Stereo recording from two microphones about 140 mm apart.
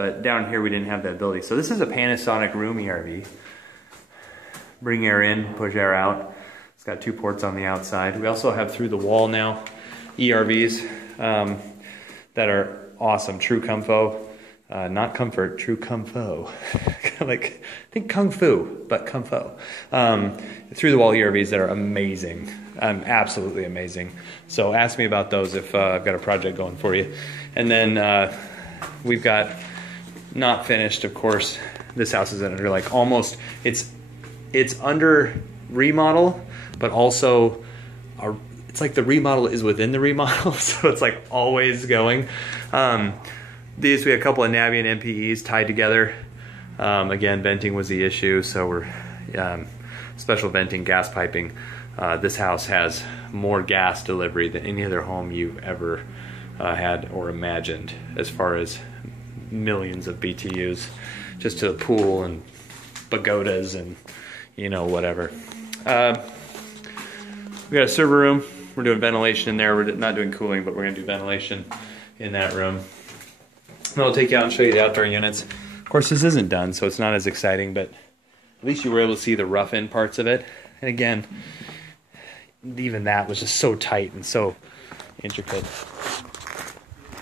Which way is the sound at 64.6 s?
Centre (ahead or behind).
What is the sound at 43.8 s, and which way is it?
Speech, 20° left (ahead or behind).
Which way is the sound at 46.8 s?
35° left (ahead or behind).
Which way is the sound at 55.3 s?
30° left (ahead or behind).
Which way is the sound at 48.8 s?
20° left (ahead or behind).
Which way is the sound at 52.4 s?
35° left (ahead or behind).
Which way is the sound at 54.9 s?
10° left (ahead or behind).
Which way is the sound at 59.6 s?
35° left (ahead or behind).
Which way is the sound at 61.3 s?
30° left (ahead or behind).